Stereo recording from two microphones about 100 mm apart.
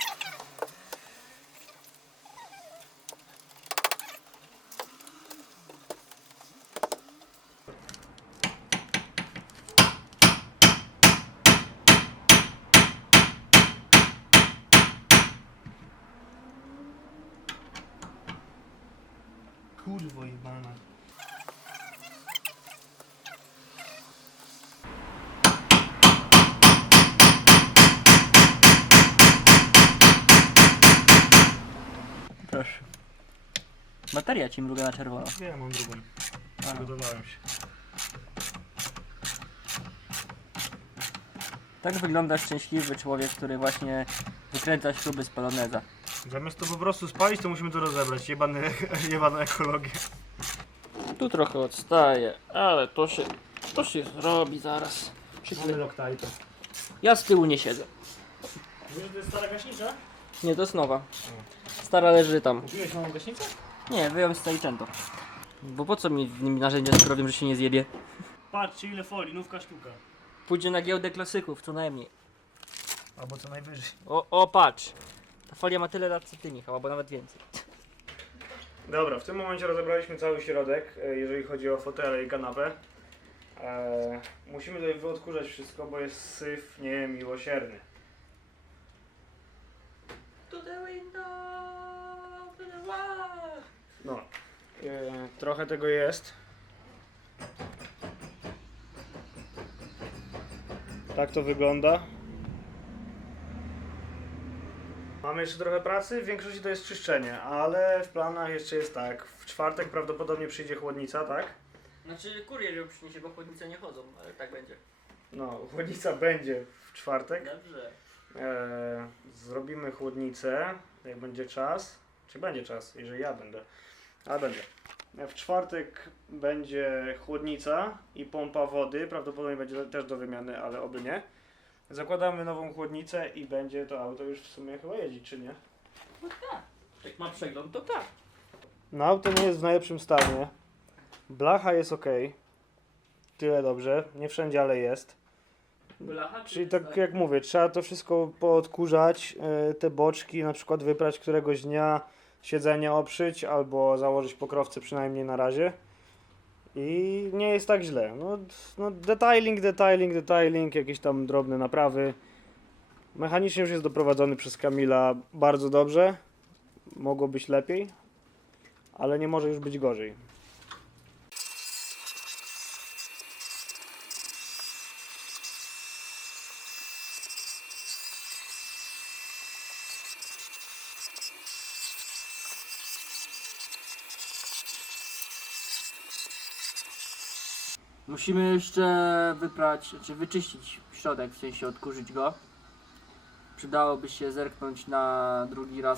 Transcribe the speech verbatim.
Kurwo jebana. Proszę. Bateria ci mruga na czerwono. Ja mam drugą. Przygotowałem się. Tak wygląda szczęśliwy człowiek, który właśnie wykręca śruby z poloneza. Zamiast to po prostu spalić, to musimy to rozebrać. Jebane, jebana ekologia. Tu trochę odstaje, ale to się, to się zrobi zaraz. Mamy Loctite. Ja z tyłu nie siedzę. Wiesz, to jest stara gaśnica? Nie, to jest nowa. Stara leży tam. Kupiłeś nową gaśnicę? Nie, wyjąłem z Seicento. Bo po co mi w nim narzędzia, skoro wiem, że się nie zjebie? Patrzcie ile folii, nówka sztuka. Pójdzie na giełdę klasyków, co najmniej. Albo co najwyżej. O, o patrz. Ta folia ma tyle lat co ty, Michał, albo nawet więcej. Dobra, w tym momencie rozebraliśmy cały środek, jeżeli chodzi o fotele i kanapę. Eee, musimy tutaj wyodkurzać wszystko, bo jest syf niemiłosierny. To the window, to the wall. No, eee, trochę tego jest. Tak to wygląda. Mamy jeszcze trochę pracy, w większości to jest czyszczenie, ale w planach jeszcze jest tak. W czwartek prawdopodobnie przyjdzie chłodnica, tak? Znaczy kurier ją przyniesie, bo chłodnice nie chodzą, ale tak będzie. No, chłodnica będzie w czwartek. Dobrze. Eee, zrobimy chłodnicę, jak będzie czas. Czy będzie czas, jeżeli ja będę. Ale będzie. W czwartek będzie chłodnica i pompa wody, prawdopodobnie będzie też do wymiany, ale oby nie. Zakładamy nową chłodnicę i będzie to auto już w sumie chyba jeździć, czy nie? No tak. Jak ma przegląd, to tak. No auto nie jest w najlepszym stanie. Blacha jest ok. Tyle dobrze. Nie wszędzie, ale jest. Blacha, czyli tak tak jak mówię, trzeba to wszystko poodkurzać. Yy, te boczki na przykład wyprać któregoś dnia, siedzenie oprzeć albo założyć pokrowce przynajmniej na razie. I nie jest tak źle. No, no detailing, detailing, detailing, jakieś tam drobne naprawy. Mechanicznie już jest doprowadzony przez Kamila bardzo dobrze. Mogło być lepiej, ale nie może już być gorzej. Musimy jeszcze wyprać, czy wyczyścić środek, w sensie odkurzyć go. Przydałoby się zerknąć na drugi raz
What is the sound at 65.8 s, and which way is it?
Speech, 20° left (ahead or behind).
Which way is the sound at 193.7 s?
15° right (ahead or behind).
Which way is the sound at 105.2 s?
Centre (ahead or behind).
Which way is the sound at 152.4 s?
Centre (ahead or behind).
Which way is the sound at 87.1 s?
5° right (ahead or behind).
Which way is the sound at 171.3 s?
Centre (ahead or behind).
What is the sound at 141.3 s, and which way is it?
Speech, 5° left (ahead or behind).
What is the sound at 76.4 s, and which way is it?
Speech, 55° left (ahead or behind).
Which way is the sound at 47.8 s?
5° right (ahead or behind).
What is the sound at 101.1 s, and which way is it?
Speech, 45° left (ahead or behind).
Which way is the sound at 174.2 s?
Centre (ahead or behind).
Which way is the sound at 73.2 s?
30° left (ahead or behind).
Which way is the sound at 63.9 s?
5° left (ahead or behind).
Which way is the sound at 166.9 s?
15° left (ahead or behind).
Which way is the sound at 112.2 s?
45° left (ahead or behind).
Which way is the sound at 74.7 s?
25° left (ahead or behind).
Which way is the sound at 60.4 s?
20° left (ahead or behind).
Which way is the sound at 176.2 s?
Centre (ahead or behind).